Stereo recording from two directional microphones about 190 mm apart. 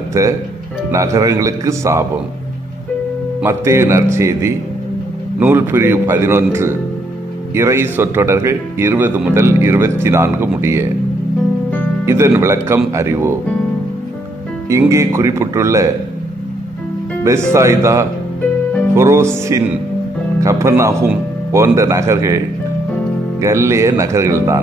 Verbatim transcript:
நகரங்களுக்கு சாபம். மத்தேயு நற்செய்தி நூல் பிரிவு பதினொன்று, இறை சொற்றொடர்கள் இருபது முதல் இருபத்தி நான்கு முடிய. இதன் விளக்கம் அறிவோம். இங்கே குறிப்பிட்டுள்ள பெத்சாய்தா, கொரோசின், கபர்நகூம் போன்ற நகர்கள் கலிலேய நகர்கள்தான்.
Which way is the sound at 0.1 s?
15° right (ahead or behind).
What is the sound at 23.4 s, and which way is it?
Speech, 15° right (ahead or behind).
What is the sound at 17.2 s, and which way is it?
Speech, 15° right (ahead or behind).